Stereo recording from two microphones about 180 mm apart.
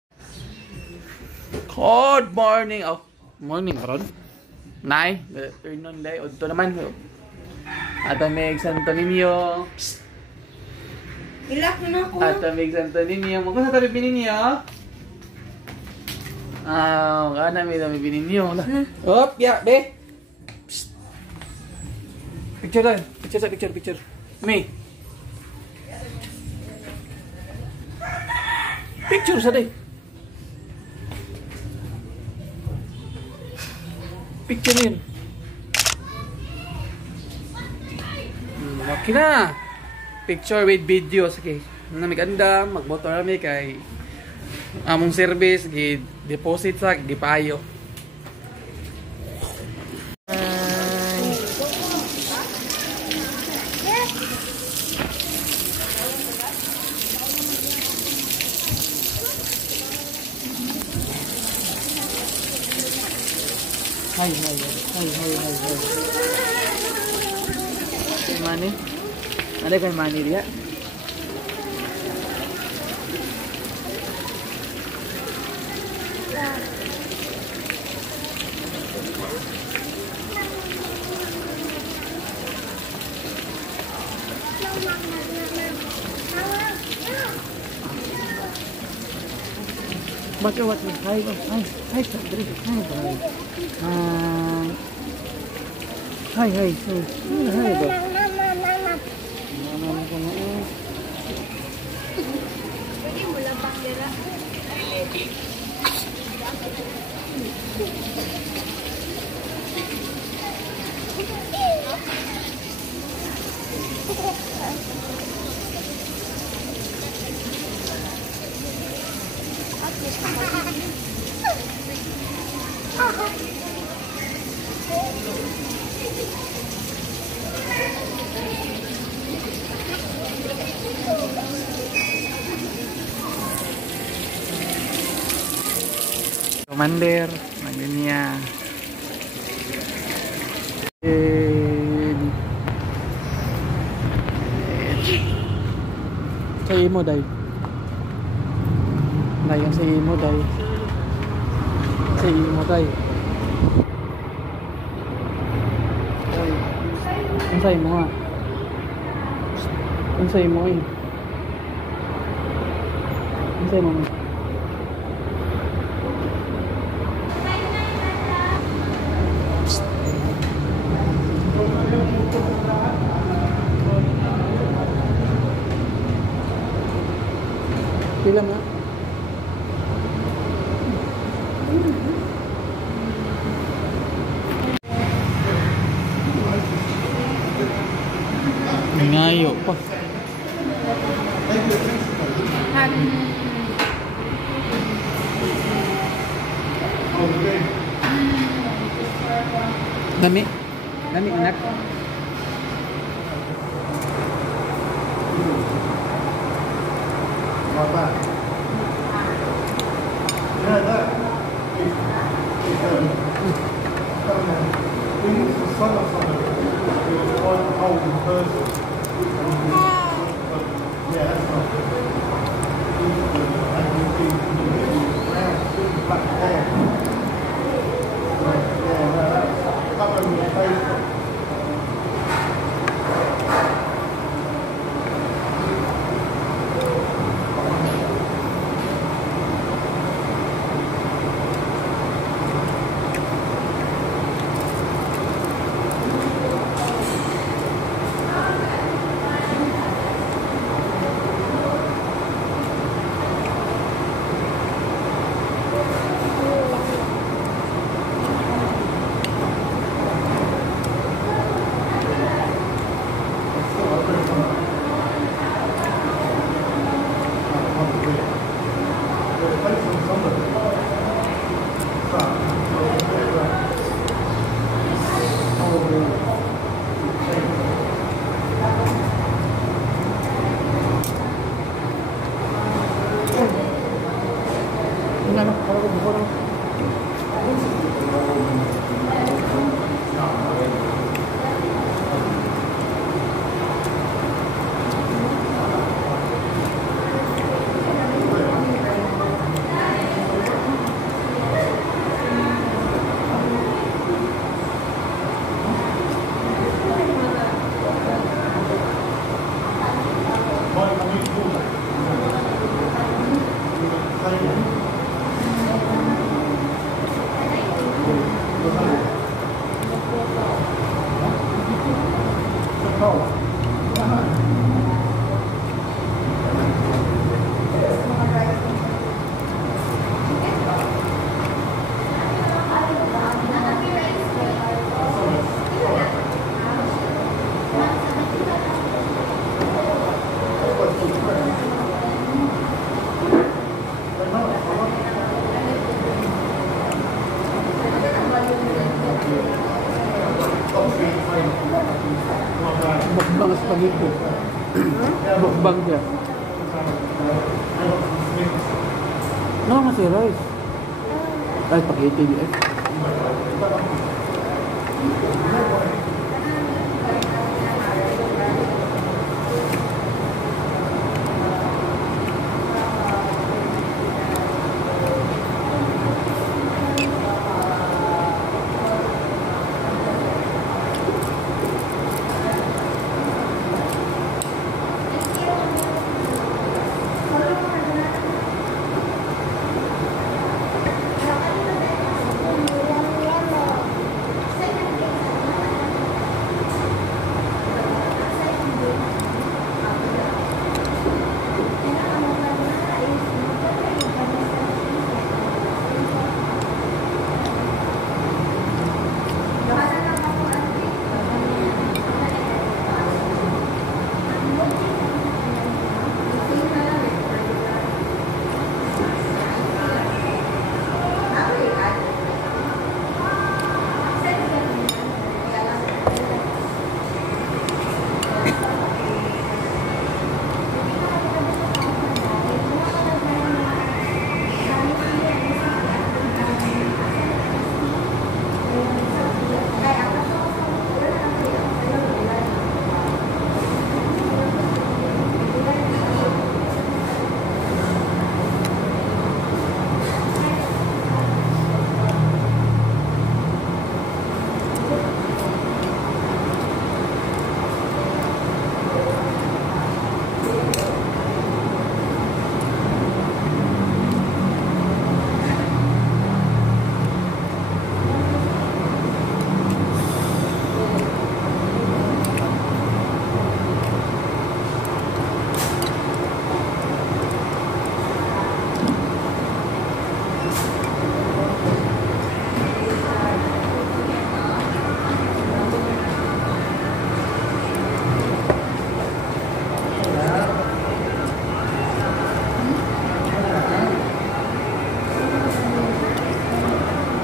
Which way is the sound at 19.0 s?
35° right (ahead or behind).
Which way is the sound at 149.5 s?
15° right (ahead or behind).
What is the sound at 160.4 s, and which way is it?
Speech, 15° right (ahead or behind).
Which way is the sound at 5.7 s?
10° right (ahead or behind).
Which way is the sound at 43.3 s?
Centre (ahead or behind).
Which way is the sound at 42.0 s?
10° right (ahead or behind).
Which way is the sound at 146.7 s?
20° right (ahead or behind).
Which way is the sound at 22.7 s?
15° right (ahead or behind).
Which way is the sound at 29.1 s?
10° right (ahead or behind).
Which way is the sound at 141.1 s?
15° right (ahead or behind).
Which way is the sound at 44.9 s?
Centre (ahead or behind).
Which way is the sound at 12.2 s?
10° right (ahead or behind).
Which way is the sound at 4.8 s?
Centre (ahead or behind).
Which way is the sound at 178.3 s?
30° right (ahead or behind).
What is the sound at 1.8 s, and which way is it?
Speech, 5° right (ahead or behind).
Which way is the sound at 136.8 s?
10° left (ahead or behind).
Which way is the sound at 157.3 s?
15° right (ahead or behind).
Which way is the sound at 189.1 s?
40° left (ahead or behind).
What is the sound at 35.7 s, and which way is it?
Single-lens reflex camera, centre (ahead or behind).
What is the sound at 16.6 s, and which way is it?
Speech, 10° right (ahead or behind).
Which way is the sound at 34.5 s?
Centre (ahead or behind).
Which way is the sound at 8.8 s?
5° right (ahead or behind).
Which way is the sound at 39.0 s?
10° right (ahead or behind).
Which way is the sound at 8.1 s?
10° left (ahead or behind).